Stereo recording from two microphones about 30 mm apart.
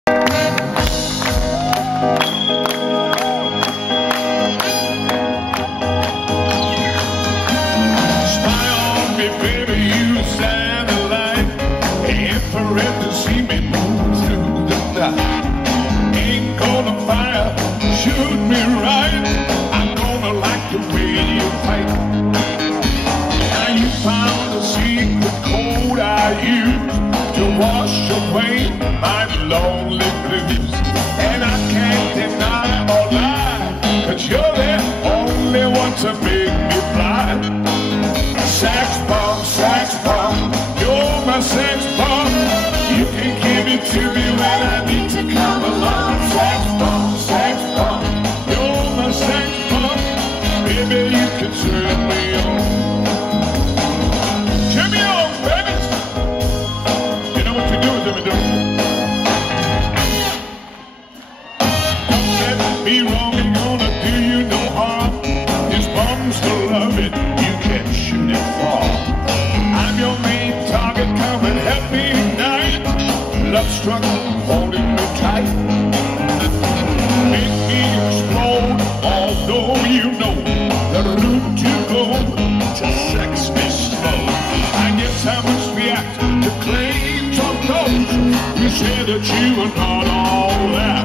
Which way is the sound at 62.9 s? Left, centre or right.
Centre.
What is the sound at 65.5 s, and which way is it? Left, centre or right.
Music, right.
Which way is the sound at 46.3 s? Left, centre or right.
Centre.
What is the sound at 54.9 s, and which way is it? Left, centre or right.
Music, right.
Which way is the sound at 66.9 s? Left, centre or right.
Centre.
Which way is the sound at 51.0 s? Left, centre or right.
Right.